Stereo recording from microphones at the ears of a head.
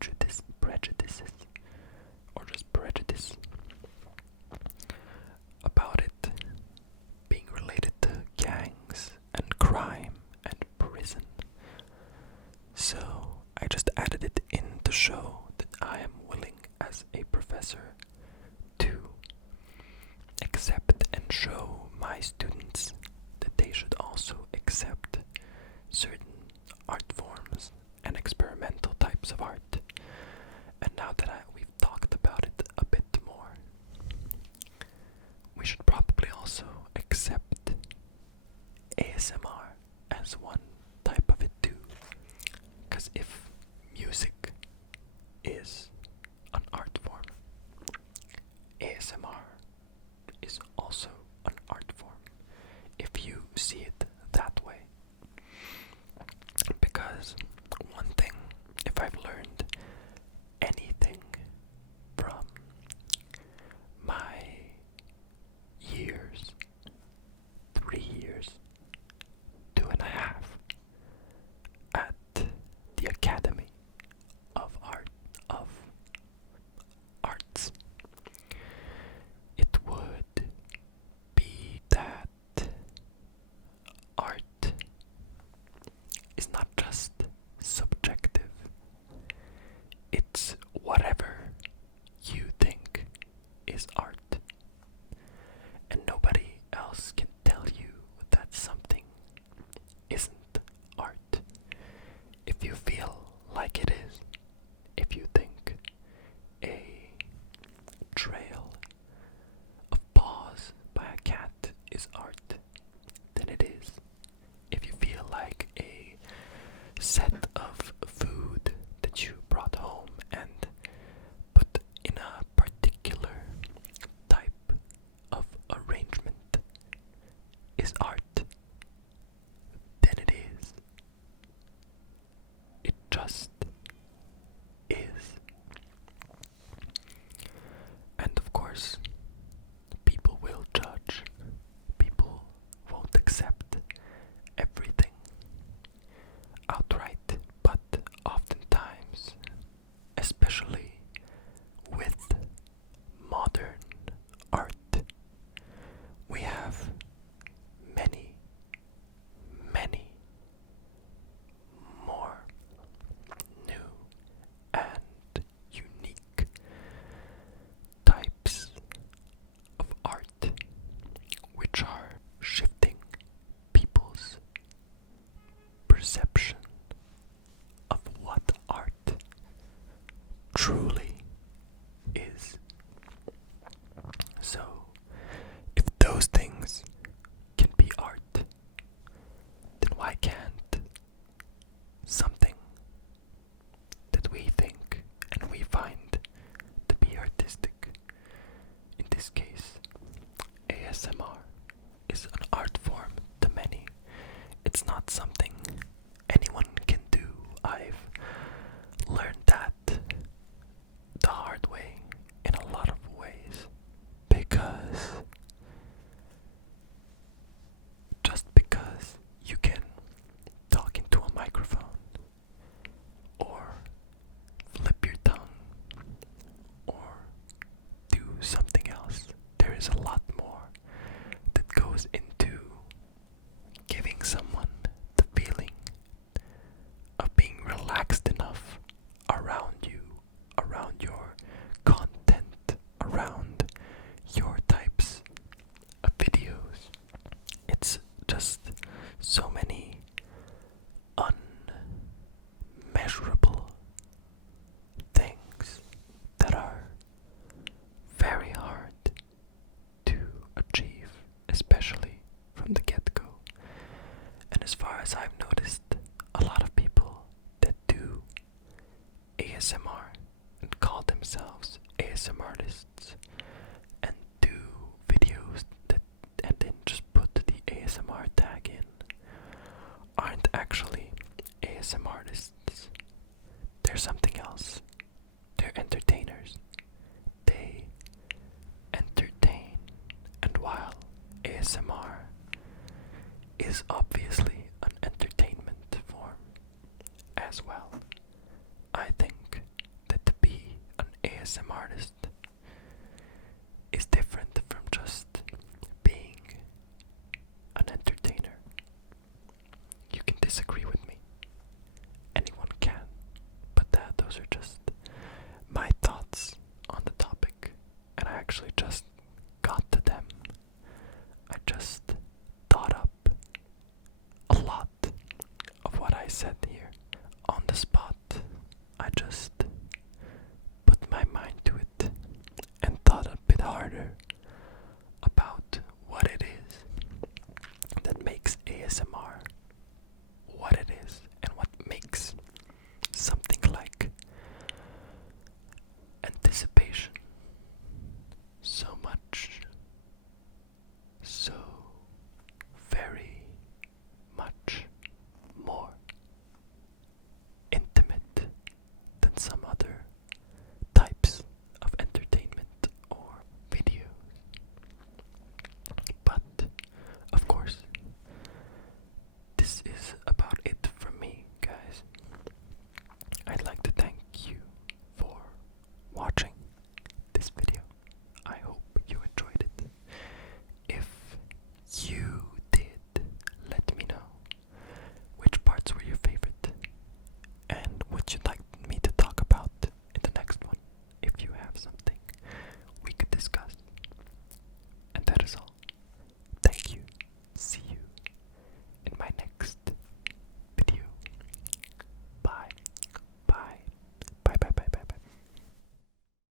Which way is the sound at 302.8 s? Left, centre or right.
Right.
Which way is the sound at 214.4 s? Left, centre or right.
Centre.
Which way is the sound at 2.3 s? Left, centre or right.
Left.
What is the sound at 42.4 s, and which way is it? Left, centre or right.
Chewing, left.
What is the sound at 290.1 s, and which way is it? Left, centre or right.
Whispering, left.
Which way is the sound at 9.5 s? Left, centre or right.
Centre.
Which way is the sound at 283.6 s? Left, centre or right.
Right.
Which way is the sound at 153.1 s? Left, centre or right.
Left.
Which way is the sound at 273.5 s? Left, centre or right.
Right.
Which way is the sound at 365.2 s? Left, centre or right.
Left.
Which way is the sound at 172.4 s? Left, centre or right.
Right.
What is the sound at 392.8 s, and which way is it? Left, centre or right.
Whispering, left.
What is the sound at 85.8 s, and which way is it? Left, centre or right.
Whispering, right.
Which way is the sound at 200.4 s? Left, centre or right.
Left.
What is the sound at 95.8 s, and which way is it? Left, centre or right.
Whispering, right.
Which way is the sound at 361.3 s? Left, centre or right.
Right.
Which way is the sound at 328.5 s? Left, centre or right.
Right.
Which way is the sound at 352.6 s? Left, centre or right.
Right.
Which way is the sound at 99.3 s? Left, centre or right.
Right.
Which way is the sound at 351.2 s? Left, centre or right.
Left.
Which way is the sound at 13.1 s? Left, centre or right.
Right.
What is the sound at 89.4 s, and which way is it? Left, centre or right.
Whispering, left.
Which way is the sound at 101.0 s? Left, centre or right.
Right.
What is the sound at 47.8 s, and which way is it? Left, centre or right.
Whispering, right.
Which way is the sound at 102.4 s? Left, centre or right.
Left.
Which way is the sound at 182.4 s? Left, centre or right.
Right.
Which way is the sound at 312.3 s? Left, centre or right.
Right.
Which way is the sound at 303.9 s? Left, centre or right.
Right.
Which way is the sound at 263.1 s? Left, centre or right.
Left.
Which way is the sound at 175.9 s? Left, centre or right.
Right.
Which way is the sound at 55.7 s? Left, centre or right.
Left.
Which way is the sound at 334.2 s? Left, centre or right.
Left.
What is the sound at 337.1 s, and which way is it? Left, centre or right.
Whispering, right.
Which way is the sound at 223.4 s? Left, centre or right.
Left.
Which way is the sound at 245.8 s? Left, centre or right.
Left.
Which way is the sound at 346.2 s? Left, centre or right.
Right.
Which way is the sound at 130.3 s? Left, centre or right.
Right.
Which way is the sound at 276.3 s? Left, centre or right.
Right.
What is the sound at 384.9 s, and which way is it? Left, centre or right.
Whispering, right.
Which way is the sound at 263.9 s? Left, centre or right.
Right.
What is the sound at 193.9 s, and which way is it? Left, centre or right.
Whispering, left.